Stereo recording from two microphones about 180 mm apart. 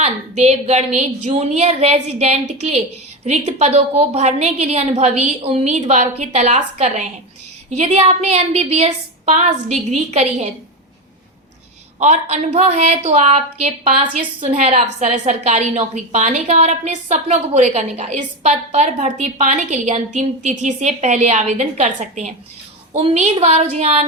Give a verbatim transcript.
देवगढ़ में junior resident के लिए रिक्त पदों को भरने के लिए अनुभवी उम्मीदवारों की तलाश कर रहे हैं। यदि आपने एम बी बी एस पास डिग्री करी है और अनुभव है तो आपके पास ये सुनहरा अवसर है सरकारी नौकरी पाने का और अपने सपनों को पूरे करने का। इस पद पर भर्ती पाने के लिए अंतिम तिथि से पहले आवेदन कर सकते हैं। उम्मीदवारों जी हाँ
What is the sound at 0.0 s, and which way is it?
A woman's voice, 35° right (ahead or behind).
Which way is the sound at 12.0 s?
35° right (ahead or behind).